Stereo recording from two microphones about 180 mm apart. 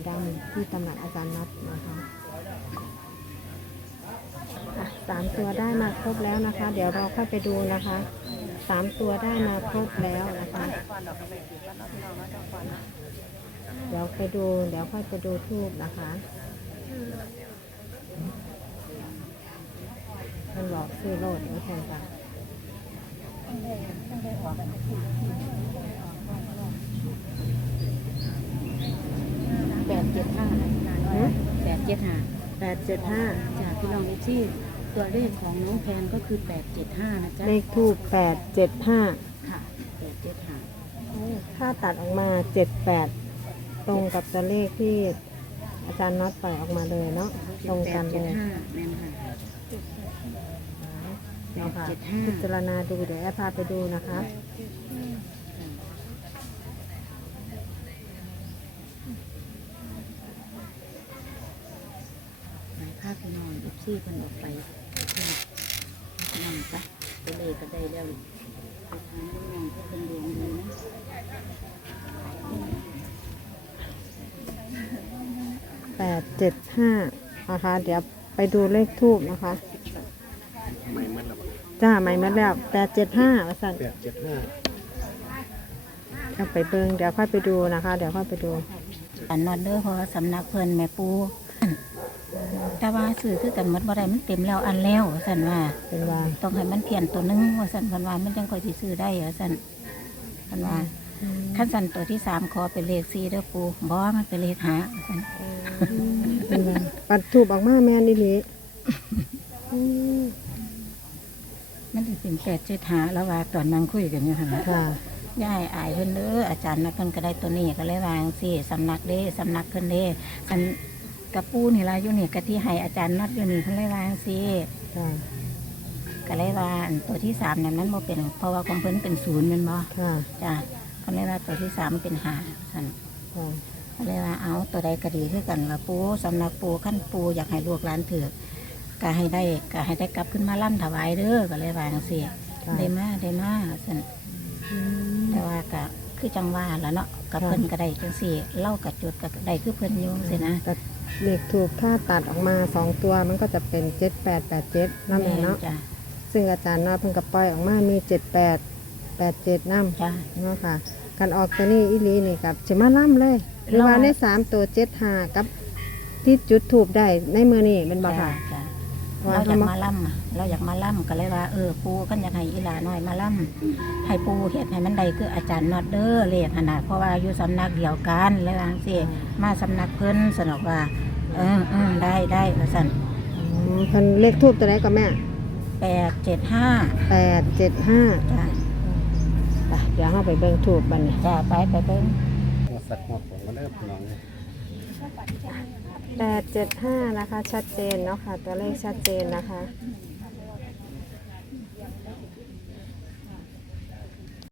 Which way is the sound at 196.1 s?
10° left (ahead or behind).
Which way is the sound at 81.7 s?
5° left (ahead or behind).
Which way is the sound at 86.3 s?
5° left (ahead or behind).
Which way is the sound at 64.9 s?
60° right (ahead or behind).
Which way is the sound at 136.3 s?
5° left (ahead or behind).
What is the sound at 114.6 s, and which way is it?
Speech, 30° left (ahead or behind).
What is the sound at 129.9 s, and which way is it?
Speech, 30° left (ahead or behind).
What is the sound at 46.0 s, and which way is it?
Speech, 30° left (ahead or behind).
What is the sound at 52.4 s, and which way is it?
Speech, 20° left (ahead or behind).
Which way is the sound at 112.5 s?
Centre (ahead or behind).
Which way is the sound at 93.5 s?
5° left (ahead or behind).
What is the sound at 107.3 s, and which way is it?
Speech, 50° left (ahead or behind).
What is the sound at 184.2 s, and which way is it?
Speech, 40° left (ahead or behind).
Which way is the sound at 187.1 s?
45° left (ahead or behind).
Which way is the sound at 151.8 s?
35° left (ahead or behind).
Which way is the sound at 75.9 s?
20° left (ahead or behind).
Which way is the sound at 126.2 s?
5° left (ahead or behind).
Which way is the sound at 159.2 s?
40° left (ahead or behind).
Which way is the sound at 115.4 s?
5° right (ahead or behind).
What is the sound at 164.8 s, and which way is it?
Speech, 40° left (ahead or behind).